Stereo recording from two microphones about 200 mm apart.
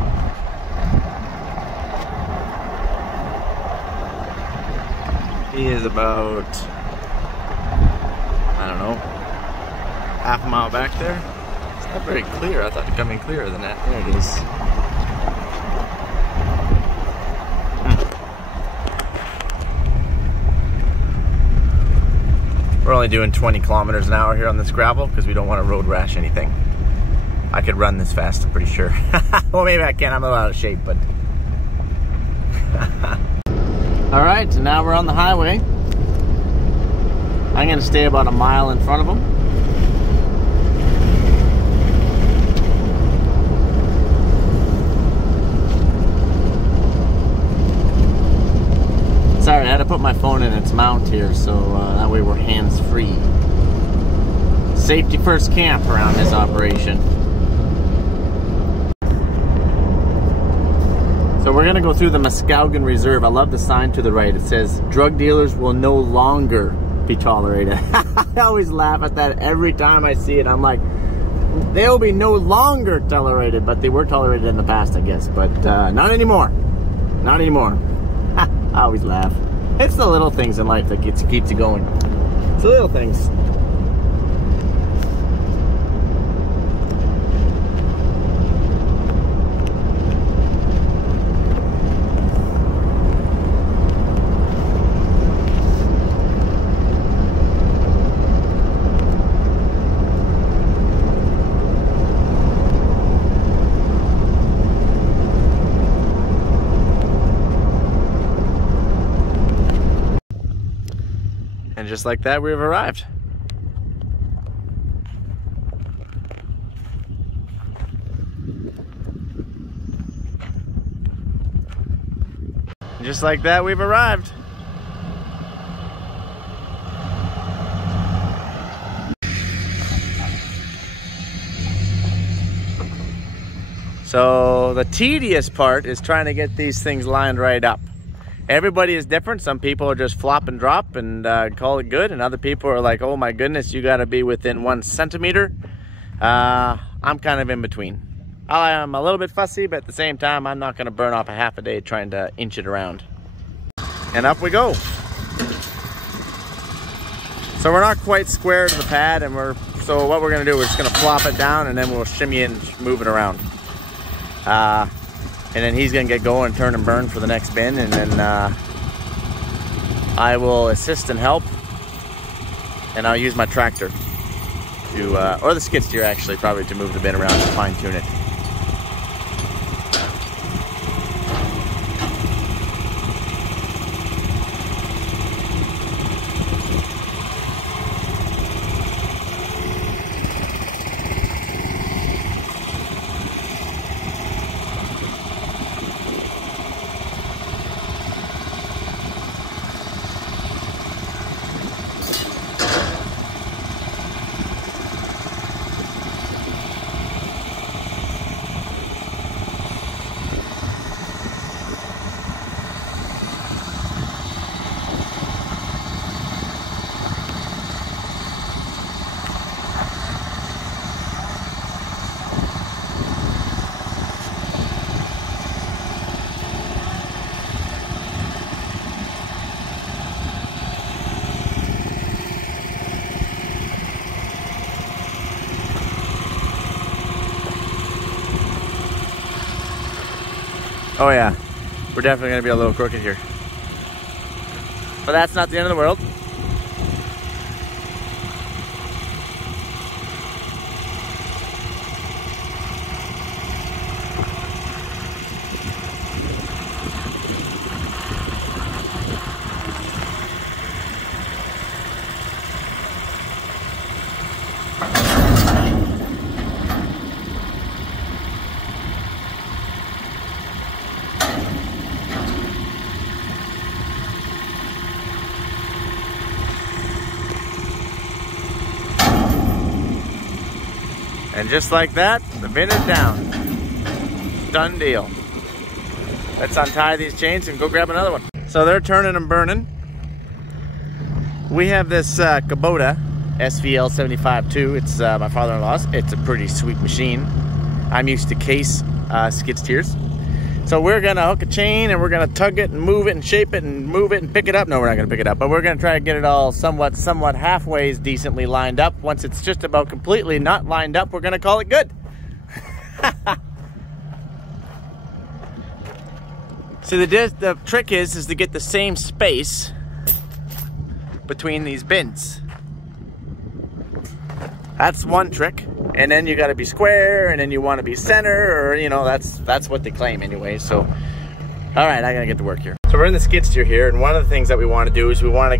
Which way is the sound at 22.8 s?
5° right (ahead or behind).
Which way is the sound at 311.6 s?
Centre (ahead or behind).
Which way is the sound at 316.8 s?
5° right (ahead or behind).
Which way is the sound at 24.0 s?
10° right (ahead or behind).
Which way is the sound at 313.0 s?
5° left (ahead or behind).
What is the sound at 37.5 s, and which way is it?
Speech, 15° right (ahead or behind).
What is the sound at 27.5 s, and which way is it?
Speech, 10° right (ahead or behind).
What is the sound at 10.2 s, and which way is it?
Speech, 10° left (ahead or behind).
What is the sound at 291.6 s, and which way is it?
Speech, 5° right (ahead or behind).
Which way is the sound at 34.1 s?
15° right (ahead or behind).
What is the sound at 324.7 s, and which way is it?
Speech, 10° right (ahead or behind).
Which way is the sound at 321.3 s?
5° right (ahead or behind).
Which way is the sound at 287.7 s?
10° right (ahead or behind).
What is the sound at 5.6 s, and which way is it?
Speech, 5° left (ahead or behind).